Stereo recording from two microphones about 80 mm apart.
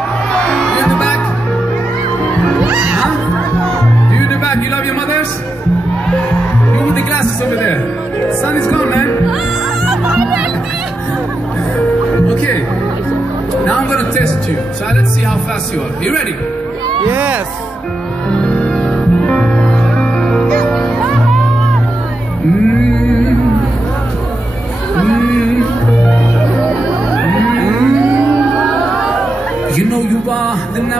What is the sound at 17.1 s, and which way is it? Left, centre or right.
Music, right.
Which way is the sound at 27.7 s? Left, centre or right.
Centre.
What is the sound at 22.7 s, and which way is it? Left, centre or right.
Music, centre.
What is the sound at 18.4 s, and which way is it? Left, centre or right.
Music, centre.